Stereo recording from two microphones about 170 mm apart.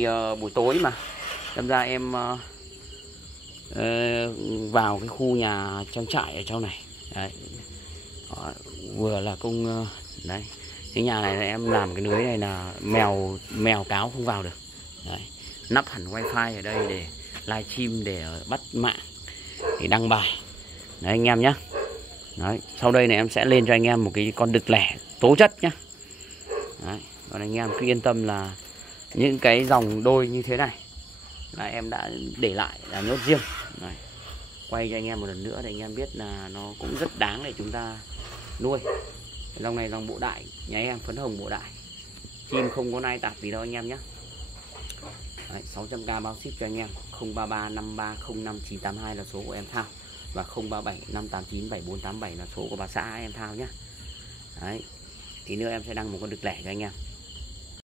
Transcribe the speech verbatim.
uh, buổi tối mà đâm ra em uh, uh, vào cái khu nhà trang trại ở trong này đấy. Đó, vừa là công uh, đấy, cái nhà này là em làm cái lưới này là mèo mèo cáo không vào được đấy. Nắp hẳn wifi ở đây để livestream, để bắt mạng, để đăng bài đấy anh em nhé. Đấy, sau đây này em sẽ lên cho anh em một cái con đực lẻ tố chất nhá. Đấy, còn anh em cứ yên tâm là những cái dòng đôi như thế này là em đã để lại là nhốt riêng. Đấy, quay cho anh em một lần nữa để anh em biết là nó cũng rất đáng để chúng ta nuôi. Dòng này dòng bộ đại, nhà em phấn hồng bộ đại, chim không có nai tạp gì đâu anh em nhé. Đấy, sáu trăm k bao ship cho anh em. Không ba ba năm ba không năm chín tám hai là số của em Thao, và không ba bảy năm tám chín bảy bốn tám bảy là số của bà xã em Thao nhé. Đấy, tí nữa em sẽ đăng một con đực lẻ cho anh em.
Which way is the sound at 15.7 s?
15° left (ahead or behind).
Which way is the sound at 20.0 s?
35° left (ahead or behind).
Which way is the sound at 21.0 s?
10° left (ahead or behind).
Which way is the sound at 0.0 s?
5° left (ahead or behind).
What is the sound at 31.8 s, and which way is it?
Speech, 25° left (ahead or behind).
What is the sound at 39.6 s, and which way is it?
Cricket, 20° right (ahead or behind).